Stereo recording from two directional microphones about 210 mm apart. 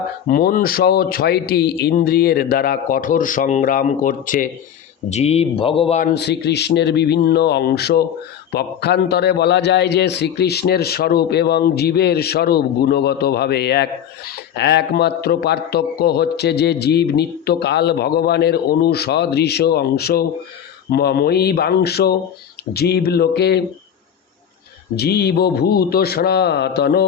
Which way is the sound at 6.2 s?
50° left (ahead or behind).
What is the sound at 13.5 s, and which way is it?
A man's voice, 50° left (ahead or behind).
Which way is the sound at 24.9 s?
50° left (ahead or behind).